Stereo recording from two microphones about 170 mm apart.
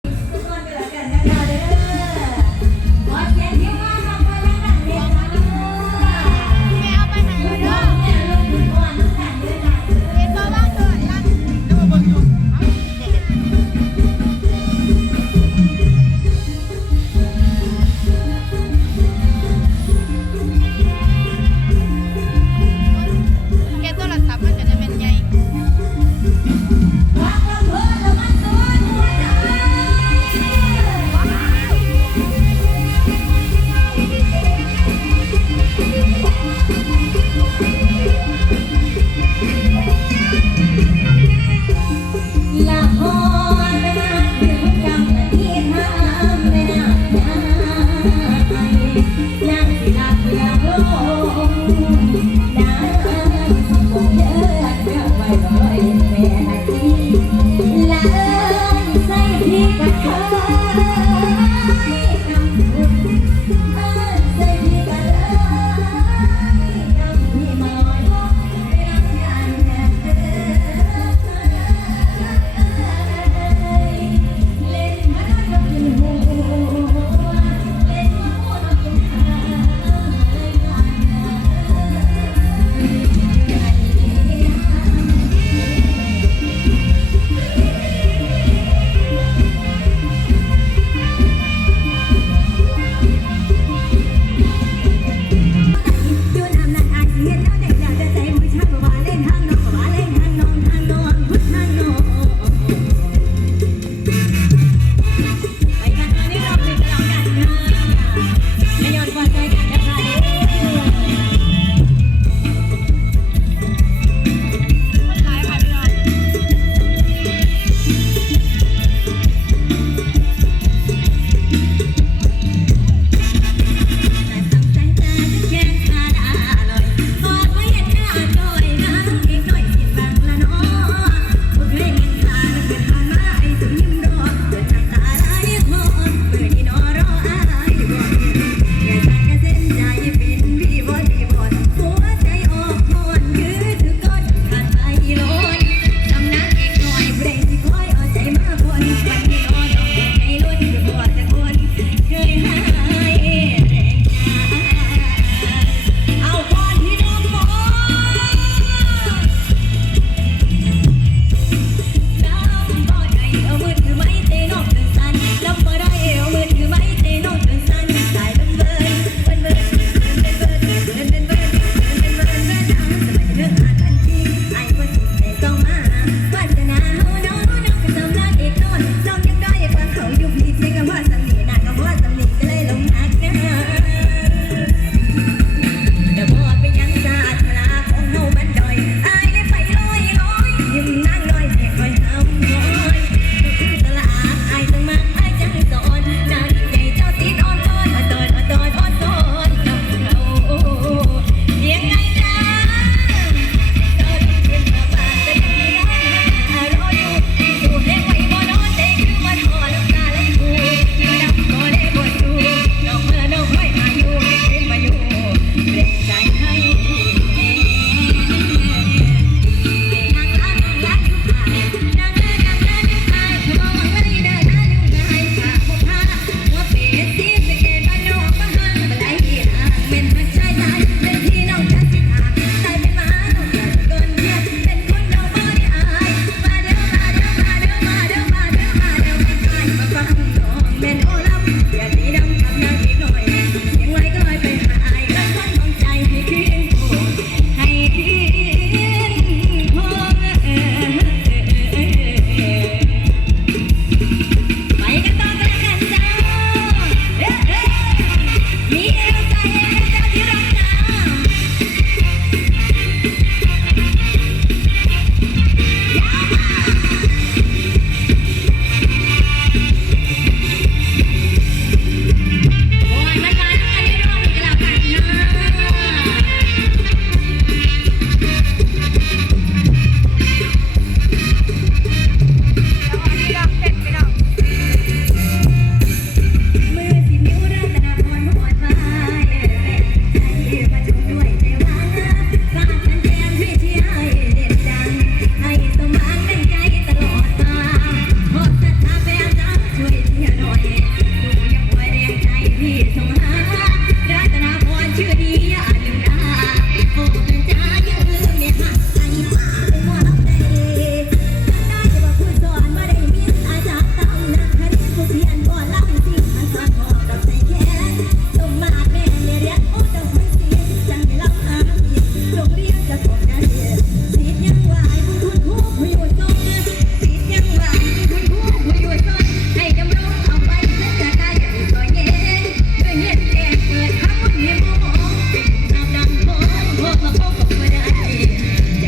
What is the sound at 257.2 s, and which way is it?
Music, 35° left (ahead or behind).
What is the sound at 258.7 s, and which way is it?
Music, 35° left (ahead or behind).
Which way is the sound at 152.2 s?
35° left (ahead or behind).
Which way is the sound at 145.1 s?
25° left (ahead or behind).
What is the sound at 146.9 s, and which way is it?
Music, 20° left (ahead or behind).